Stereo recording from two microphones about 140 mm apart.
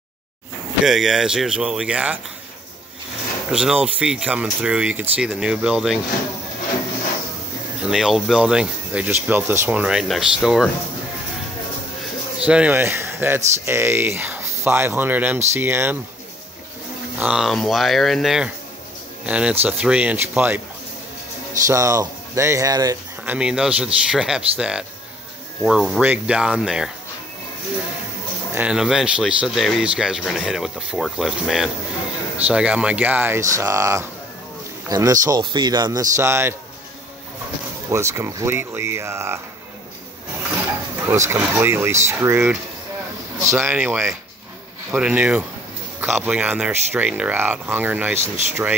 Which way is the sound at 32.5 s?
10° right (ahead or behind).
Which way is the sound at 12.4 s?
10° right (ahead or behind).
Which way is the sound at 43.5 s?
15° right (ahead or behind).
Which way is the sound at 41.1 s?
15° right (ahead or behind).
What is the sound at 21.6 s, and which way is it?
Speech, 25° right (ahead or behind).